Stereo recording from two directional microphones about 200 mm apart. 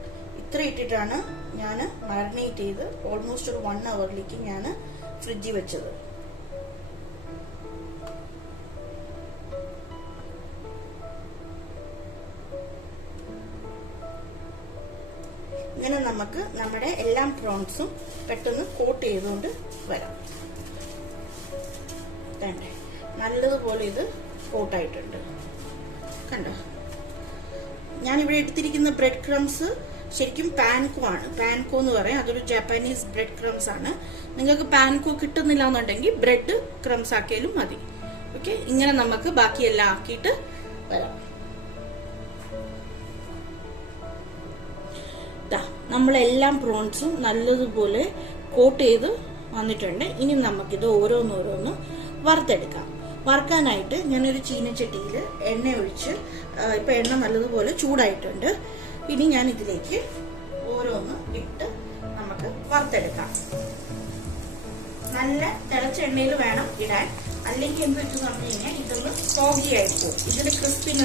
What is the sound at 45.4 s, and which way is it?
A woman's voice, 30° right (ahead or behind).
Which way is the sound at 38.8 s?
55° right (ahead or behind).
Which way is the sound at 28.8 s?
55° right (ahead or behind).